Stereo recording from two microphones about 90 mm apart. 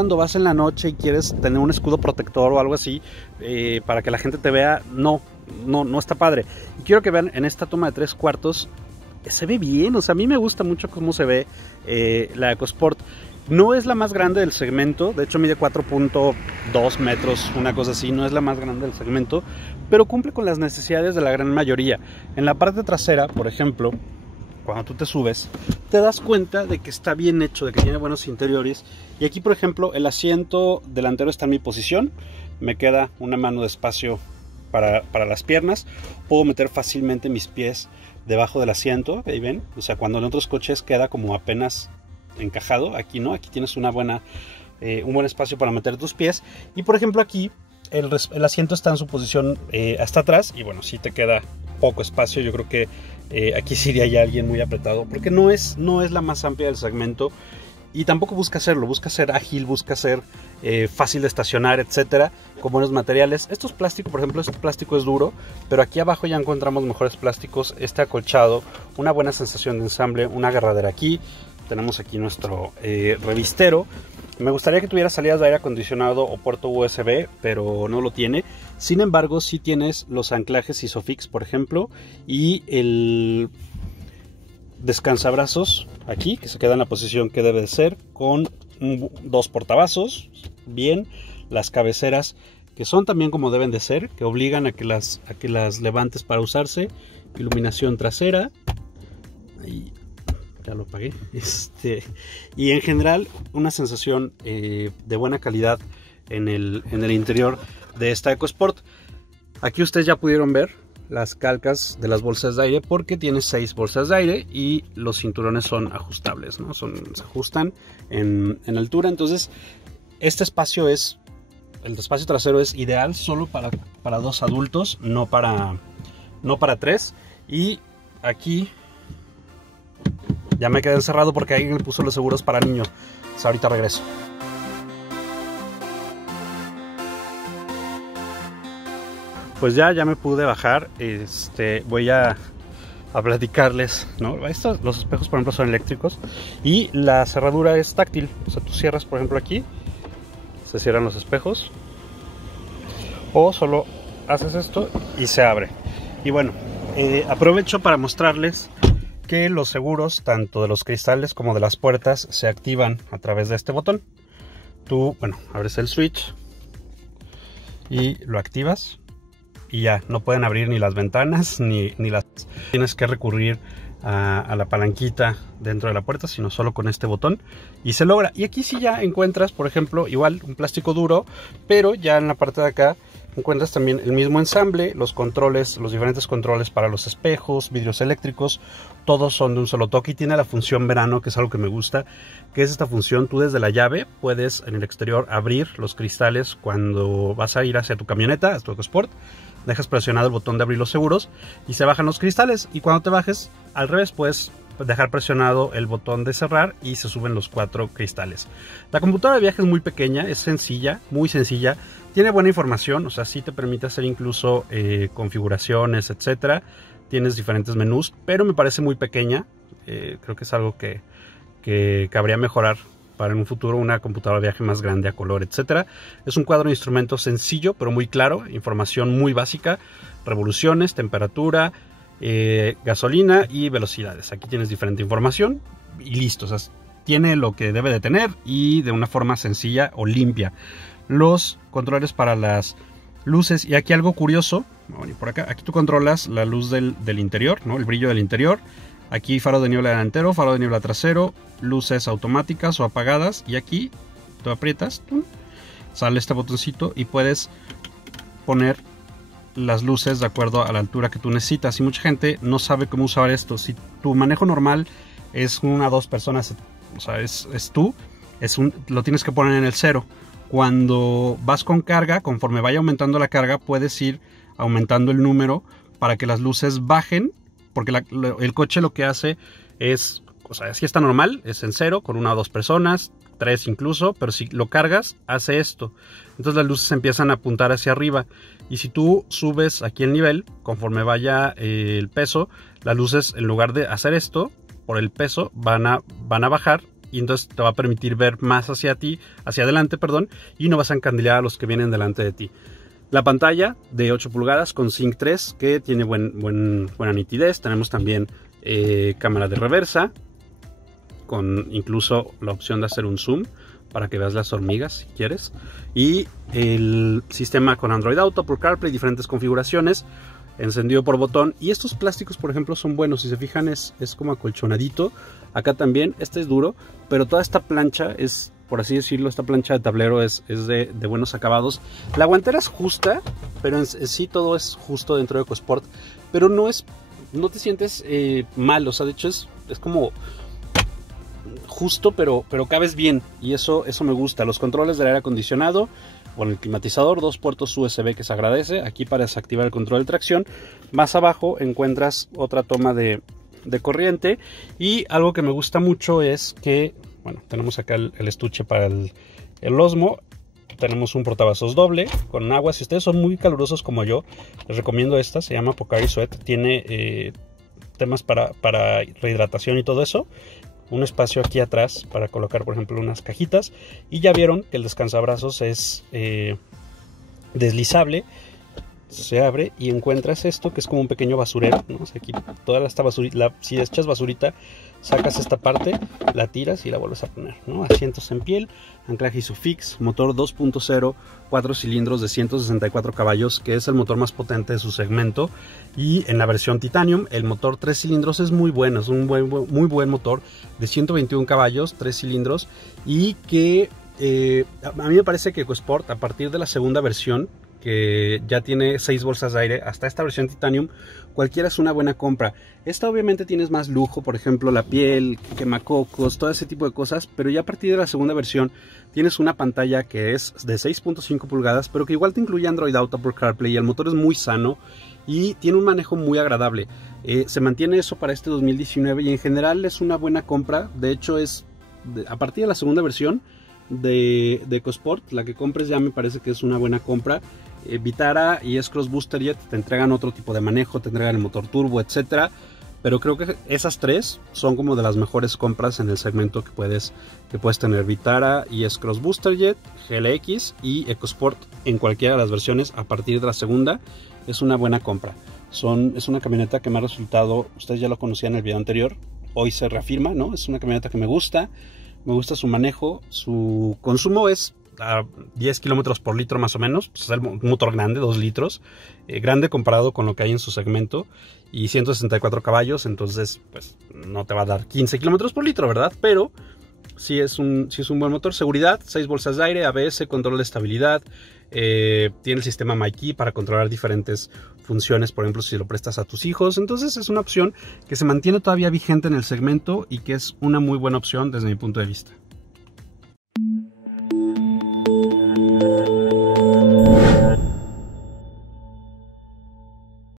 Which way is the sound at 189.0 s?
20° right (ahead or behind).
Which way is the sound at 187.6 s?
50° right (ahead or behind).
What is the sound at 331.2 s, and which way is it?
Speech, 50° right (ahead or behind).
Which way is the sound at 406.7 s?
Centre (ahead or behind).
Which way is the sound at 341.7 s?
55° right (ahead or behind).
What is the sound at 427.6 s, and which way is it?
Speech, 20° right (ahead or behind).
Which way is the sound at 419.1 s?
20° right (ahead or behind).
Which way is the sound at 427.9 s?
5° right (ahead or behind).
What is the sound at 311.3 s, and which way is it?
Speech, 15° right (ahead or behind).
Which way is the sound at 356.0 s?
45° left (ahead or behind).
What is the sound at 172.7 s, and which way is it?
Speech, 10° right (ahead or behind).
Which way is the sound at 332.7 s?
20° right (ahead or behind).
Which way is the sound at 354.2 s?
20° right (ahead or behind).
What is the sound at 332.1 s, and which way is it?
Speech, 35° right (ahead or behind).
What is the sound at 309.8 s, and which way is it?
Speech, 20° right (ahead or behind).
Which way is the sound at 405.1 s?
35° right (ahead or behind).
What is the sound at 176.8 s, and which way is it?
Speech, 20° right (ahead or behind).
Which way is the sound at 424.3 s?
75° right (ahead or behind).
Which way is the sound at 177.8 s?
30° right (ahead or behind).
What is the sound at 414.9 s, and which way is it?
Speech, 25° left (ahead or behind).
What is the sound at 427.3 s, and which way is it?
Speech, 35° right (ahead or behind).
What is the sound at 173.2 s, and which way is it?
Speech, 15° left (ahead or behind).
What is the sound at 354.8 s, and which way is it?
Speech, centre (ahead or behind).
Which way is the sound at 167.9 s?
55° right (ahead or behind).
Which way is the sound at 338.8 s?
75° right (ahead or behind).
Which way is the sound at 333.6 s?
40° right (ahead or behind).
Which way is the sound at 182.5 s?
40° right (ahead or behind).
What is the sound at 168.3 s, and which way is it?
Speech, 35° right (ahead or behind).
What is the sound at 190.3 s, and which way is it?
Speech, 5° left (ahead or behind).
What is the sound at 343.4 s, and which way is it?
Speech, 50° right (ahead or behind).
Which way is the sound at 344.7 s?
70° right (ahead or behind).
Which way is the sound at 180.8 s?
5° right (ahead or behind).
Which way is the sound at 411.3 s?
35° left (ahead or behind).